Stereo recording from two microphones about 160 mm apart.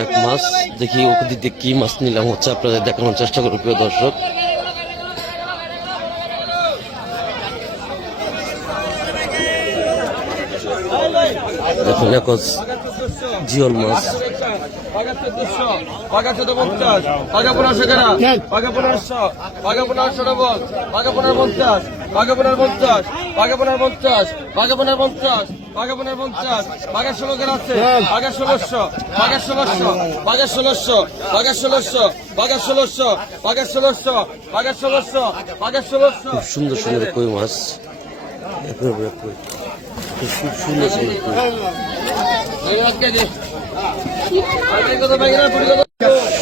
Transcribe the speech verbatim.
মাছ দেখি ওখান দিকে কি মাছ নিলাম হচ্ছে আপনাদের দেখানোর চেষ্টা করব প্রিয় দর্শক। দেখুন এখন জিওল মাছ ষোলো কেনা আছে বাঘা ষোলোশো বাঘা ষোলোশো বাঘা ষোলোশো বাঘা ষোলোশো বাঘা ষোলোশো বাঘা ষোলোশো বাঘা ষোলোশো বাঘা ষোলোশো সুন্দর সুন্দর কই মাছ খুব সুন্দর সুন্দর কই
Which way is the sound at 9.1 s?
75° left (ahead or behind).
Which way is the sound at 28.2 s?
Centre (ahead or behind).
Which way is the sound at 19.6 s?
Centre (ahead or behind).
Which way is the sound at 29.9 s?
20° right (ahead or behind).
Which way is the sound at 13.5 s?
25° left (ahead or behind).